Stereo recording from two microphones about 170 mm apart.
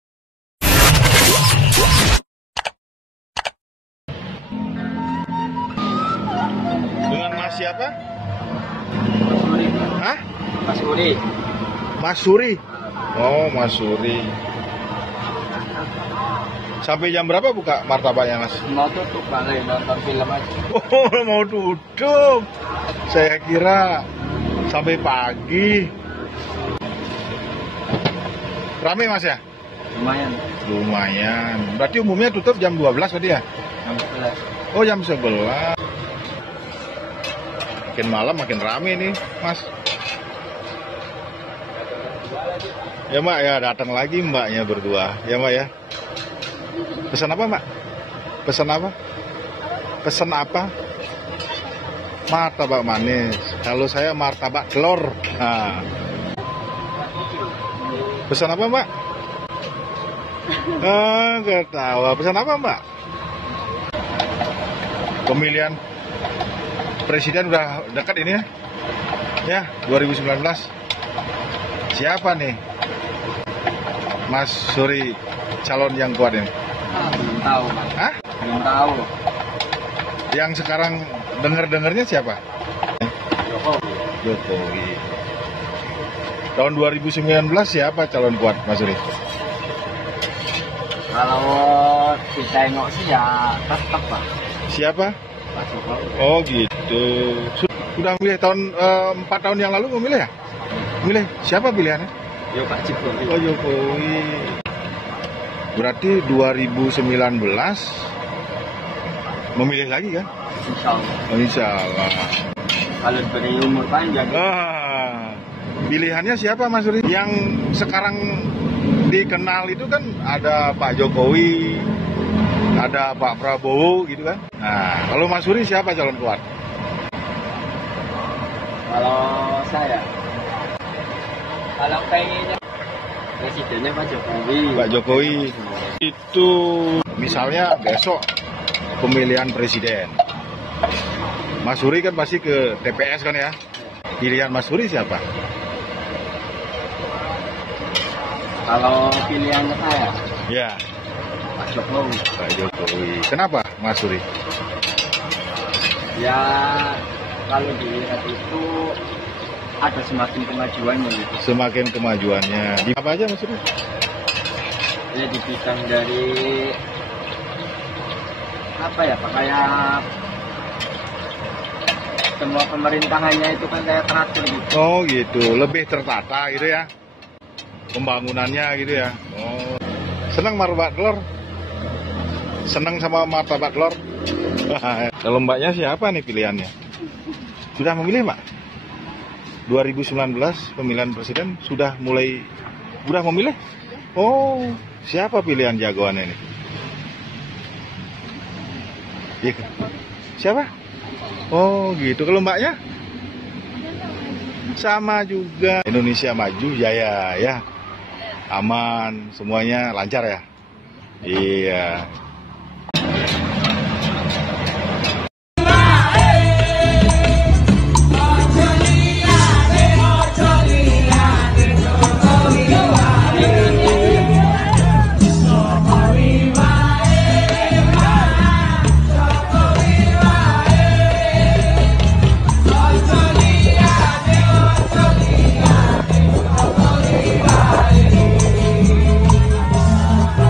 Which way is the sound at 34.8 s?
10° left (ahead or behind).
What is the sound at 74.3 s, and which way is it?
A man's voice, 15° left (ahead or behind).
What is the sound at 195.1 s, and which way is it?
Speech, 5° left (ahead or behind).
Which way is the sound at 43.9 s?
10° left (ahead or behind).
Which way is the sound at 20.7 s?
15° left (ahead or behind).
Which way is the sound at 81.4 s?
15° left (ahead or behind).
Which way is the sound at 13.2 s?
10° left (ahead or behind).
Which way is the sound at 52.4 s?
15° left (ahead or behind).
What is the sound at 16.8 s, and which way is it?
Speech, 15° left (ahead or behind).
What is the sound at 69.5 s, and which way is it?
A man's voice, 15° left (ahead or behind).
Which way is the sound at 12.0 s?
20° left (ahead or behind).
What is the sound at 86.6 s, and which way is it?
A man's voice, 20° left (ahead or behind).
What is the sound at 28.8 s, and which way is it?
A man's voice, 15° left (ahead or behind).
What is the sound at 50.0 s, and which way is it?
A man's voice, 10° left (ahead or behind).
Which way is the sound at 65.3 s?
20° left (ahead or behind).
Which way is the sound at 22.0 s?
15° left (ahead or behind).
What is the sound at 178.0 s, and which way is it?
Speech, 10° left (ahead or behind).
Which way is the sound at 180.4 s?
10° left (ahead or behind).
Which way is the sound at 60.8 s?
15° left (ahead or behind).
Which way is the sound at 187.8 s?
10° left (ahead or behind).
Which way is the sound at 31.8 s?
15° left (ahead or behind).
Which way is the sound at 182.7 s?
10° left (ahead or behind).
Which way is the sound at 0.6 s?
Centre (ahead or behind).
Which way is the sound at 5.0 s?
Centre (ahead or behind).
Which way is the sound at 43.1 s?
10° left (ahead or behind).